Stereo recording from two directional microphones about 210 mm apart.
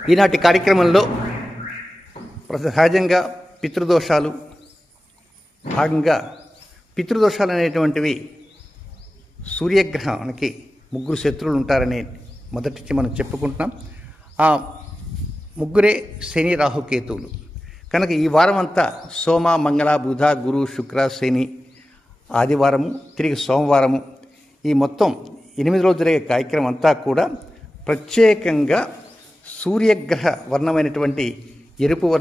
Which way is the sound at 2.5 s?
Centre (ahead or behind).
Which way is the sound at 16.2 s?
5° right (ahead or behind).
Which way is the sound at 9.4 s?
5° left (ahead or behind).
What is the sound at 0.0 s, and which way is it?
A man's voice, centre (ahead or behind).